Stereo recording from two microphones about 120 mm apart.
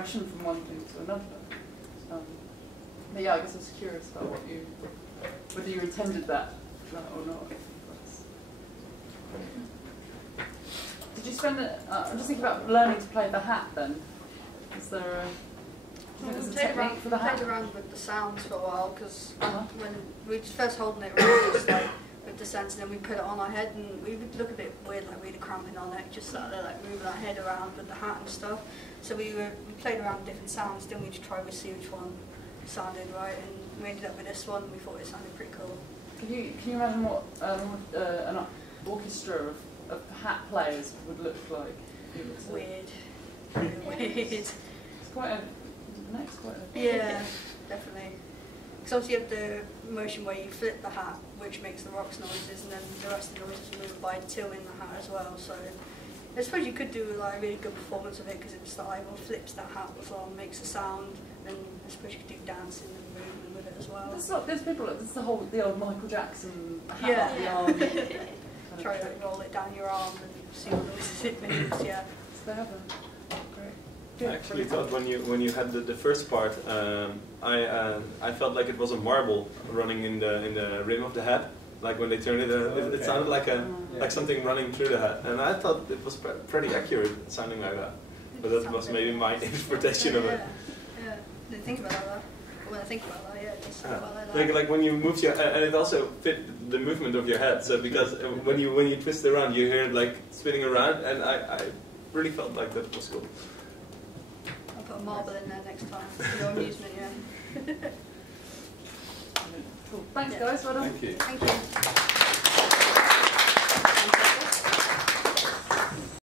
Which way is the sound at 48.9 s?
5° left (ahead or behind).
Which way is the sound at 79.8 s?
30° left (ahead or behind).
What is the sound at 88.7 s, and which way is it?
A man's voice, 30° left (ahead or behind).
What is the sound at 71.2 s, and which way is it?
Speech, 5° left (ahead or behind).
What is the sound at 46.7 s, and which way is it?
Speech, centre (ahead or behind).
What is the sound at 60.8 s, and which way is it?
A woman's voice, 10° left (ahead or behind).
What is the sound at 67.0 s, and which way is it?
A woman's voice, 5° left (ahead or behind).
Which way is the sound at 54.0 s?
5° left (ahead or behind).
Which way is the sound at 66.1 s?
20° left (ahead or behind).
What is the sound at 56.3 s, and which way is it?
A woman's voice, 5° left (ahead or behind).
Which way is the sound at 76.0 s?
30° left (ahead or behind).